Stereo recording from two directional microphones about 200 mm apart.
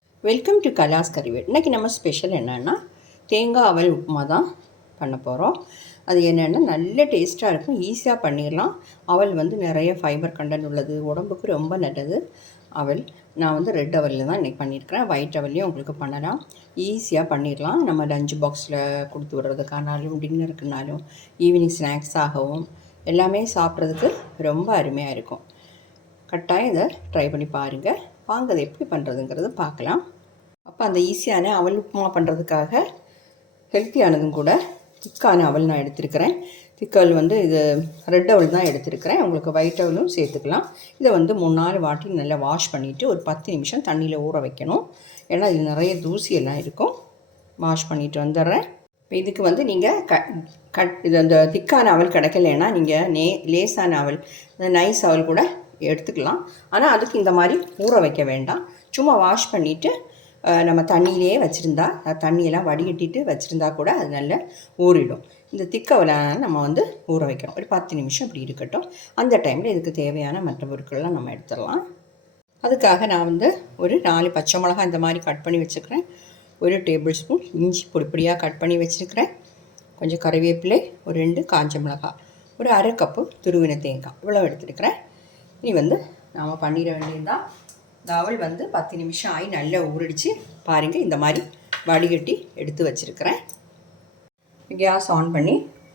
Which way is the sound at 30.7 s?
45° left (ahead or behind).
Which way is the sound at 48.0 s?
35° left (ahead or behind).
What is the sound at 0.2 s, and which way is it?
Speech, 35° left (ahead or behind).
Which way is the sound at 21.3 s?
35° left (ahead or behind).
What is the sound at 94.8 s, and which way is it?
Speech, 40° right (ahead or behind).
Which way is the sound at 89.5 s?
50° left (ahead or behind).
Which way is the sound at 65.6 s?
40° left (ahead or behind).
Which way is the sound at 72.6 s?
40° left (ahead or behind).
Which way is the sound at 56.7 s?
30° left (ahead or behind).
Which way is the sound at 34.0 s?
35° left (ahead or behind).